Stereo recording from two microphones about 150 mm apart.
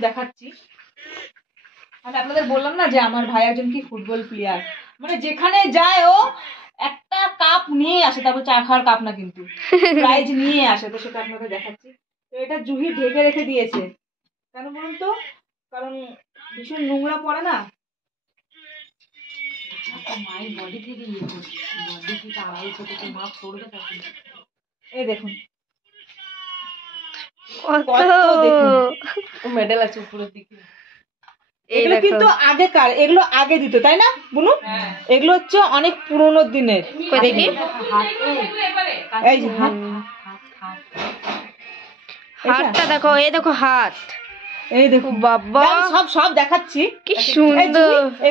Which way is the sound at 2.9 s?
30° left (ahead or behind).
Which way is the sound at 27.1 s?
Centre (ahead or behind).